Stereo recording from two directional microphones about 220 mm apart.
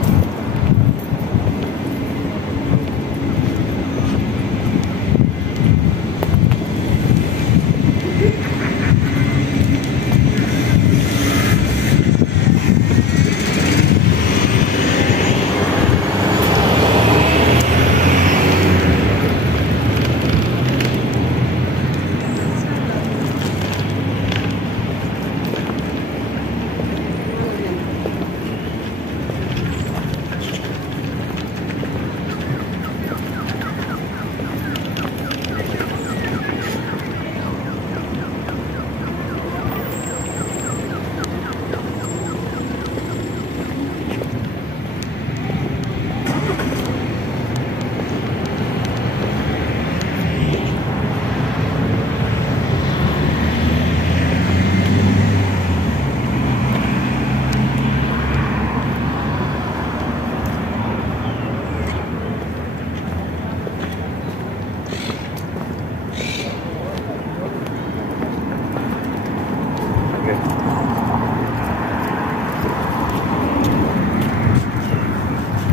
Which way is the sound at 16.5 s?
20° right (ahead or behind).